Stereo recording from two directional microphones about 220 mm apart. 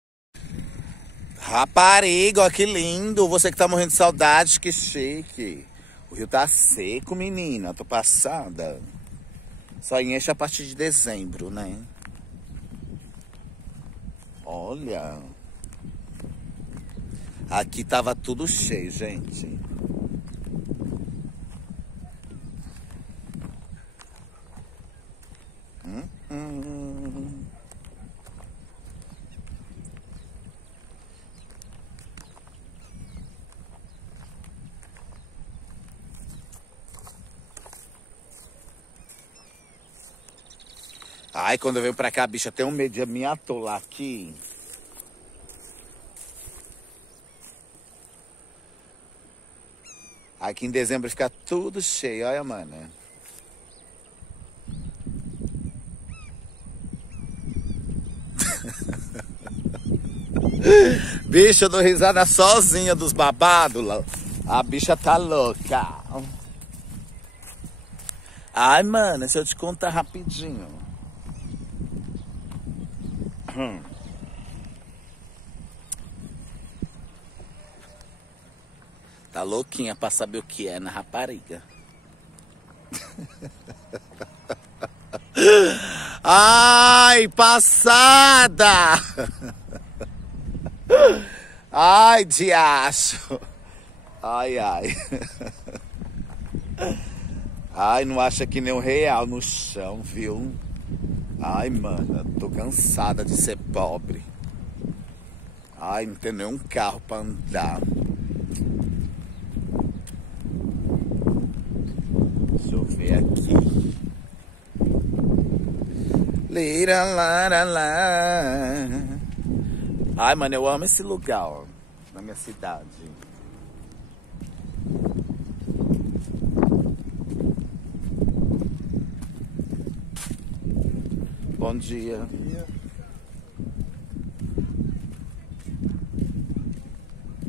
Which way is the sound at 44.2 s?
10° right (ahead or behind).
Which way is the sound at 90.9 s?
5° right (ahead or behind).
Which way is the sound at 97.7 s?
5° right (ahead or behind).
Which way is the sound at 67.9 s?
Centre (ahead or behind).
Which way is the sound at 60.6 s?
Centre (ahead or behind).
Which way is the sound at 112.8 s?
10° right (ahead or behind).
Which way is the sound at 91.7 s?
5° right (ahead or behind).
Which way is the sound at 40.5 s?
50° right (ahead or behind).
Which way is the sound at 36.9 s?
15° right (ahead or behind).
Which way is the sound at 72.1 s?
25° right (ahead or behind).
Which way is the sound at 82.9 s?
Centre (ahead or behind).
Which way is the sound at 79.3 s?
Centre (ahead or behind).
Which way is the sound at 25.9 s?
5° right (ahead or behind).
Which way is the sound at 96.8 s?
5° right (ahead or behind).